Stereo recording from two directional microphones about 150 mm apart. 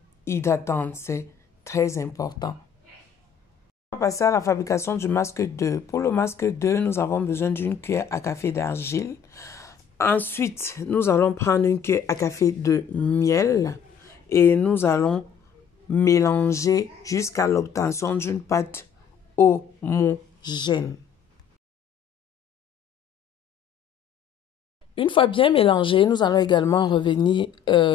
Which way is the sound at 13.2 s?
20° left (ahead or behind).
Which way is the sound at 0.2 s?
15° left (ahead or behind).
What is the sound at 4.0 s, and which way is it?
Speech, 20° left (ahead or behind).